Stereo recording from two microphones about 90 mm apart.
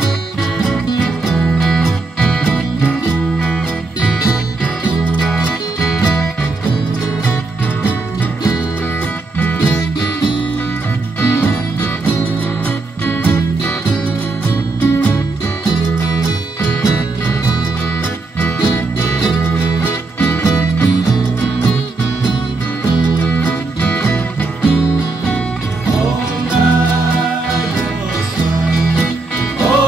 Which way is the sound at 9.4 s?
20° left (ahead or behind).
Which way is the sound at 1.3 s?
5° left (ahead or behind).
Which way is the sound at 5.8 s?
5° left (ahead or behind).